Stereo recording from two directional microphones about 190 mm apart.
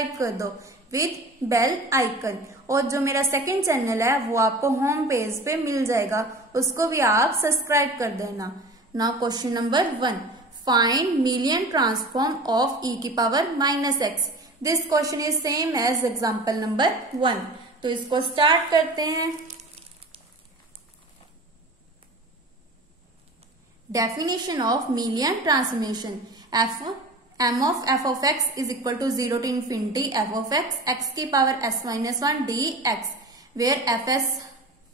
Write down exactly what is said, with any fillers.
कर दो with bell icon. और जो मेरा सेकंड चैनल है वो आपको होम पेज पे मिल जाएगा, उसको भी आप सब्सक्राइब कर देना। Now question number one, find million transform of ई की power minus x. This question is same as example number one. तो इसको स्टार्ट करते हैं। Definition of million transformation, F m of f of x is equal to zero to infinity f of x x की power s minus one dx, where fs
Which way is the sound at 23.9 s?
20° right (ahead or behind).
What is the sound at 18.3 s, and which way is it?
A woman's voice, 25° right (ahead or behind).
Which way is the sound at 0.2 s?
15° right (ahead or behind).